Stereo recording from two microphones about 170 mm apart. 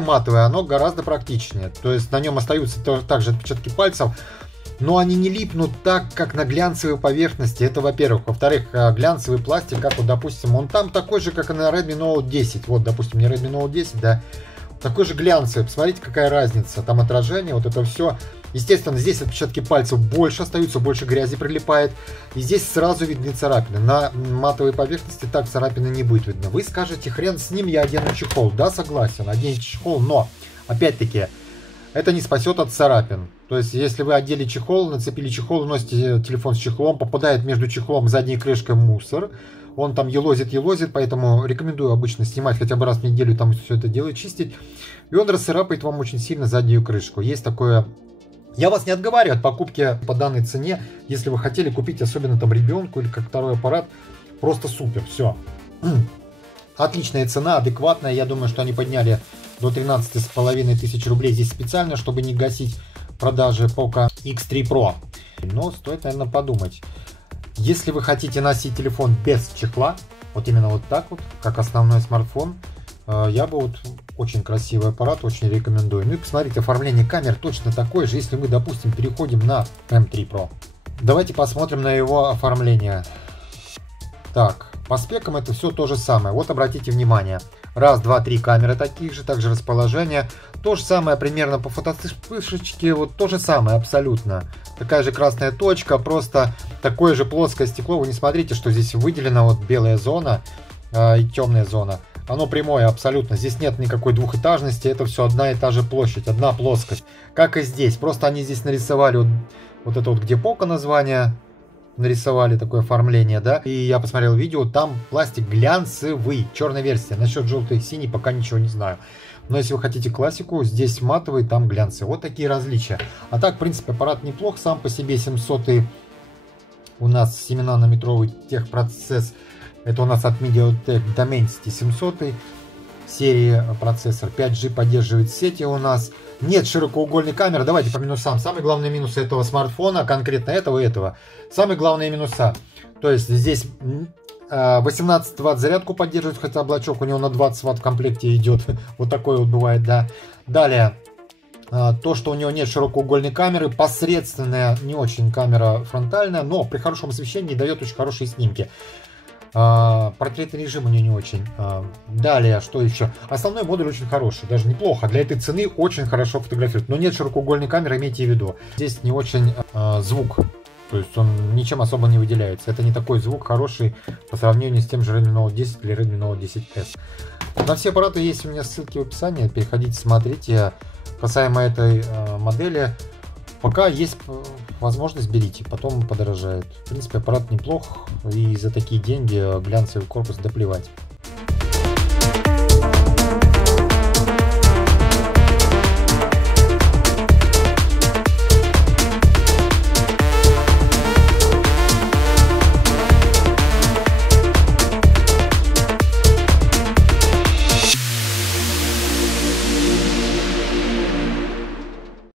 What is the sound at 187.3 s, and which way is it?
Speech, centre (ahead or behind).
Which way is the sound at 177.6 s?
30° left (ahead or behind).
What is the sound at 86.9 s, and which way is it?
Speech, 5° left (ahead or behind).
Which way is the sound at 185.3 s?
Centre (ahead or behind).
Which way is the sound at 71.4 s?
15° left (ahead or behind).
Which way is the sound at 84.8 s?
30° left (ahead or behind).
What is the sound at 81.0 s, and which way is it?
Speech, 30° left (ahead or behind).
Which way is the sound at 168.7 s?
25° left (ahead or behind).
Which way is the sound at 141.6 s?
Centre (ahead or behind).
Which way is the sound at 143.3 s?
15° left (ahead or behind).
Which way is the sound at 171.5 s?
25° left (ahead or behind).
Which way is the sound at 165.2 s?
5° right (ahead or behind).